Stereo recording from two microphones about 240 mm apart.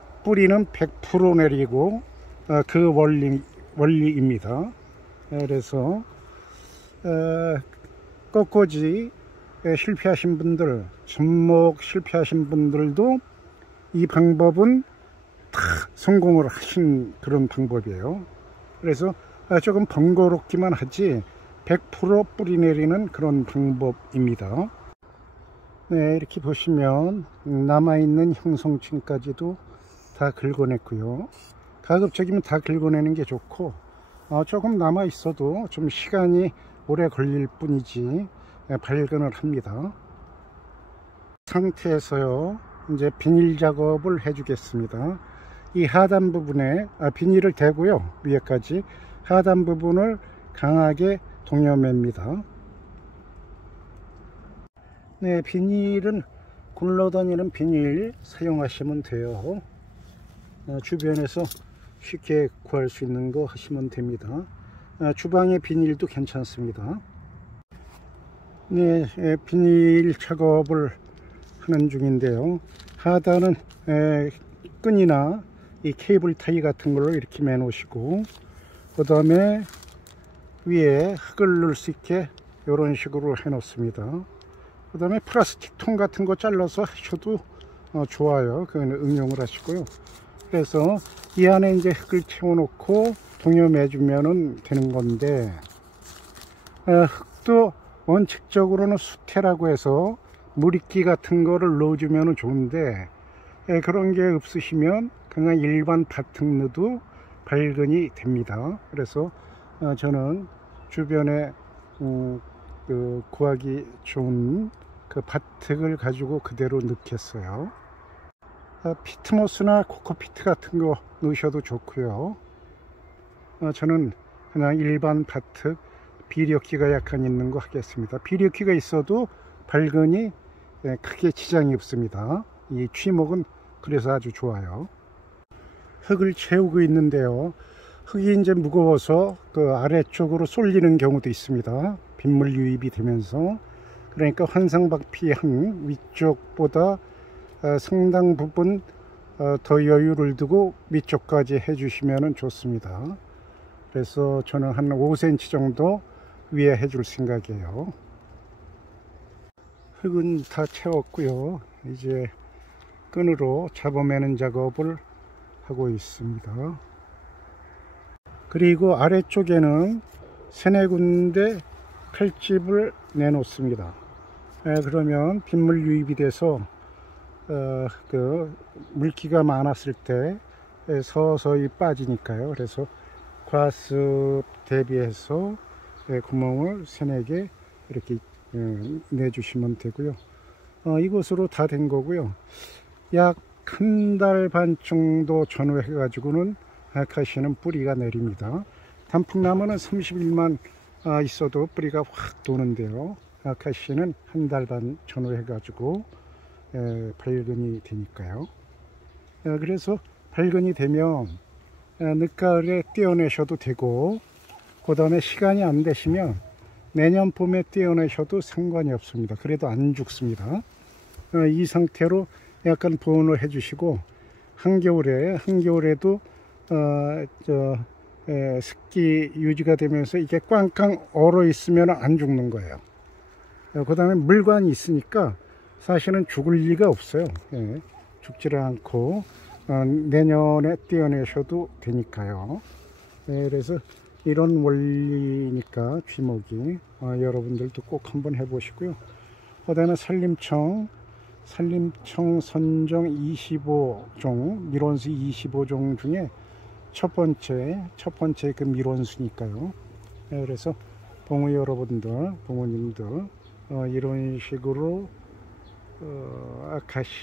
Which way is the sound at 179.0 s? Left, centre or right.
Centre.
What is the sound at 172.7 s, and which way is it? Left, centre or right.
Speech, centre.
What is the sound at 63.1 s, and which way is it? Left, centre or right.
Speech, centre.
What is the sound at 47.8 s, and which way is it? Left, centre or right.
Speech, right.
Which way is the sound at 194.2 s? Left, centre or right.
Centre.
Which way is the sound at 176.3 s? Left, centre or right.
Centre.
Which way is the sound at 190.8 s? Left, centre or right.
Centre.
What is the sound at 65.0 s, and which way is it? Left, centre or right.
Speech, centre.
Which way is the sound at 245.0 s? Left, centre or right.
Centre.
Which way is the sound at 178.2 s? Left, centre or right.
Centre.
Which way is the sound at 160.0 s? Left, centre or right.
Centre.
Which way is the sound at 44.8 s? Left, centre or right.
Centre.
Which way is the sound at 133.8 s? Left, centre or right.
Centre.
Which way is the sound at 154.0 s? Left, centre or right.
Centre.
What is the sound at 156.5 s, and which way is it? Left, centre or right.
Speech, centre.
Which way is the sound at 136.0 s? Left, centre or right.
Centre.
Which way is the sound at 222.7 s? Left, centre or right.
Centre.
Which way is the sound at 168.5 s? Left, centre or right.
Centre.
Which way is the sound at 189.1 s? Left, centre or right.
Centre.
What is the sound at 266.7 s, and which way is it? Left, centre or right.
Speech, centre.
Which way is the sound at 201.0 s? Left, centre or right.
Centre.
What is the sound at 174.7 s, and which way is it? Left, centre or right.
Speech, centre.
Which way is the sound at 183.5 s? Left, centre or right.
Centre.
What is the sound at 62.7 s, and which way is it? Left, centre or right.
Speech, centre.